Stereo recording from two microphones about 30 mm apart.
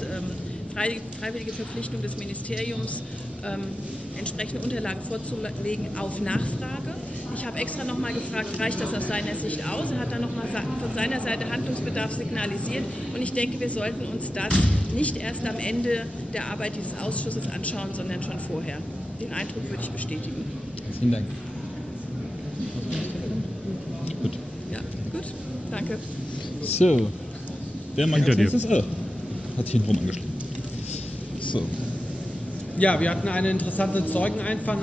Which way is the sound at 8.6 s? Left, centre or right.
Left.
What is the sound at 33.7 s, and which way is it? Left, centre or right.
Speech, left.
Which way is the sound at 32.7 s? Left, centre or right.
Left.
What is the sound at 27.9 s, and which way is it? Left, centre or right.
A man's voice, centre.